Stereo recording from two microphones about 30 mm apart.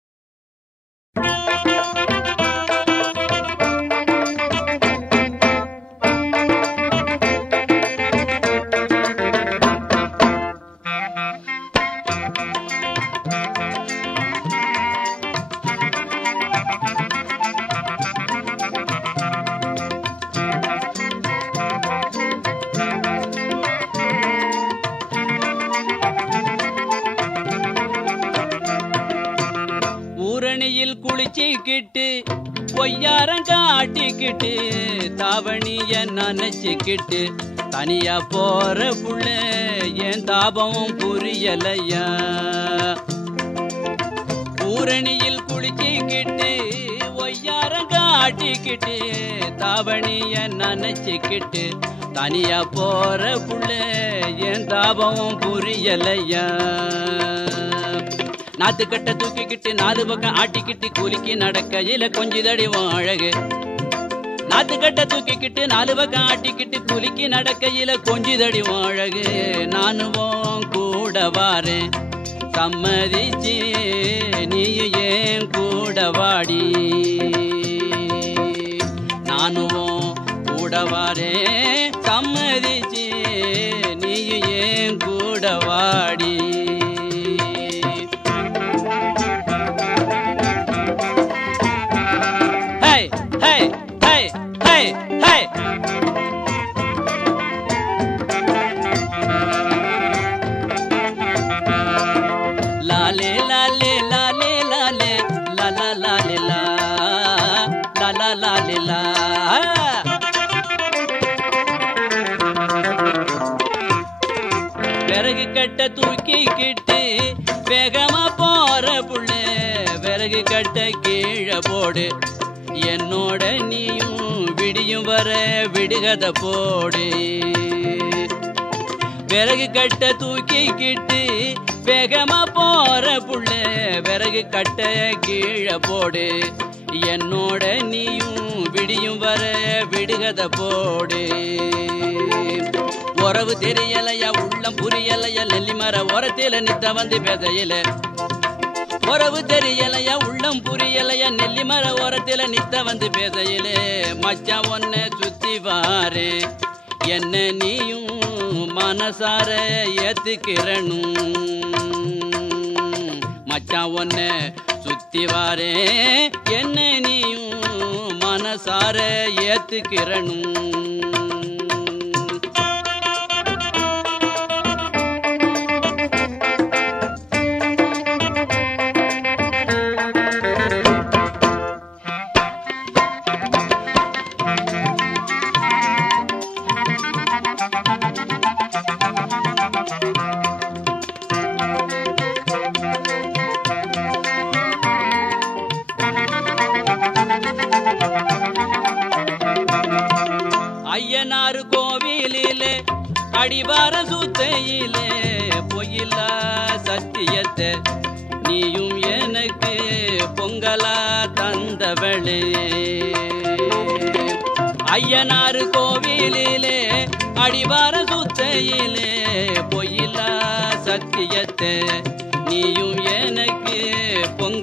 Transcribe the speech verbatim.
குளிச்சிக்கிட்டு பொய்யாரம் காட்டிக்கிட்டு தாவணிய நினைச்சுக்கிட்டு தனியா போற புள்ள என் தாபமும் புரியலையா. ஊரணியில் குளிச்சிக்கிட்டு பொய்யாரம் காட்டிக்கிட்டு தாவணிய நினைச்சுக்கிட்டு தனியா போற புள்ள என் தாபமும் புரியலையா. நாத்து கட்ட தூக்கிக்கிட்டு நாலு பக்கம் ஆட்டிக்கிட்டு குலுக்கி நடக்கையில கொஞ்சிதடிவோம் அழகு. நாத்து கட்ட தூக்கிக்கிட்டு நாலு பக்கம் ஆட்டிக்கிட்டு குலுக்கி நடக்கையில கொஞ்சிதடிவோம் அழகு. நானும் கூட வாரேன் சம்மதிச்சு நீ ஏன் கூட வாடி. நானும் கூட வாரேன் சம்மதிச்சு நீ ஏன் கூட வாடி. लाले लाले लाले लाले ला ला लाले ला ला ला लाले ला. விறகு கட்ட தூக்கிக்கிட்டு வேகமா போற புள்ள விறகு கட்ட கீழே போடு என்னோட நீயும் விடியும் வர விடுகத போடு. விறகு கட்ட தூக்கிக்கிட்டு வேகமா போற புள்ள விறகு கட்ட கீழே போடு என்னோட நீயும் விடியும் வர விடுகத போடு. உறவு தெரியலையா உள்ளம் புரியலையா நெல்லிமர ஓரத்தில நித்த வந்து பெதையில. உறவு தெரியலையா உள்ளம் புரியலையா நெல்லிமர ஓரத்தில நித்த வந்து பேசையிலே. மச்சான் ஒன்ன சுத்தி வாரே என்ன நீயும் மனசார ஏத்துக்கிறனும். மச்சான் ஒன்ன சுத்தி வாரே என்ன நீயும் மனசார ஏத்துக்கிறனும். ஐயனாறு கோவிலிலே அடிவார சுத்தையிலே பொய்யில்லா சத்தியத்தை நீயும் எனக்கு பொங்கலா தந்தவளே. ஐயனாறு கோவிலிலே அடிவார சுத்தையிலே பொய்யில்லா சத்தியத்தை நீயும் எனக்கு பொங்கல்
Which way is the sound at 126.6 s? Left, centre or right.
Left.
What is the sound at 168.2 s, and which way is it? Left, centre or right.
Music, left.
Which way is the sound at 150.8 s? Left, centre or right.
Left.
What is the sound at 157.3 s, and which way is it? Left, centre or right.
Music, left.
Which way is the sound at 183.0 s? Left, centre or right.
Left.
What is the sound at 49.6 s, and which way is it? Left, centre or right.
Music, left.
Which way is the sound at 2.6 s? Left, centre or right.
Left.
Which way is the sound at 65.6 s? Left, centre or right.
Left.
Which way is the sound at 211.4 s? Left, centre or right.
Left.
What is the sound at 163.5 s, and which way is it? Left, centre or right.
Music, left.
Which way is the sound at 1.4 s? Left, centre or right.
Left.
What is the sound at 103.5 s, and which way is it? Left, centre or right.
Music, centre.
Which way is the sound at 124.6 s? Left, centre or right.
Left.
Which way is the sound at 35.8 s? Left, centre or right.
Centre.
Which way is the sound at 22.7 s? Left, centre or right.
Left.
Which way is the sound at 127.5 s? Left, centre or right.
Left.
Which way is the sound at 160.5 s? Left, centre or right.
Centre.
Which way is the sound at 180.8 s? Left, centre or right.
Left.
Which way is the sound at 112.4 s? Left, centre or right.
Left.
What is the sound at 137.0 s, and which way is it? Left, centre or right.
Music, left.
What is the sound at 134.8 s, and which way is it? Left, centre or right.
Music, left.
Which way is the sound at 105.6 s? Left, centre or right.
Left.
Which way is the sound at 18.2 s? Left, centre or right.
Left.